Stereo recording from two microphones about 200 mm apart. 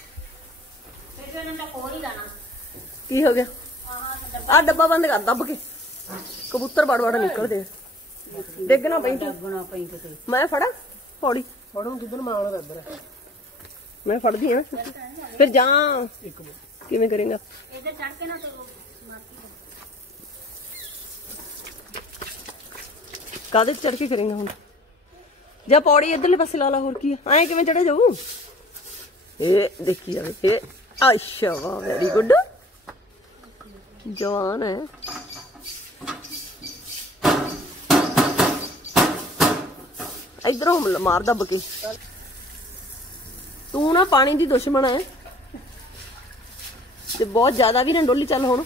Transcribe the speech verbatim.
की हो गया? आ डब्बा बंद कर दब के, कबूतर बड़ बड़ निकलते डिगना पई तू। मैं फड़ा पौड़ी फड़ू किधर मां इधर मैं फड़ दी है फिर जा किवें करेगा? इधर चढ़ के ना तो कादे चढ़ के करेंगे हुण? जा पौड़ी इधरले पासे ला ला, होर की ऐ किवें चढ़े जाऊ? ए देखी जावे ए अच्छा वाह वेरी गुड जवान है। इधरों मार दब के। तू ना पानी दी दुश्मन है ते बहुत ज्यादा भी ना डोली चल हुण।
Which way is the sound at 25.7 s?
35° left (ahead or behind).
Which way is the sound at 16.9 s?
40° left (ahead or behind).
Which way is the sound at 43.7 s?
20° left (ahead or behind).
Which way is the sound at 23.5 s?
30° left (ahead or behind).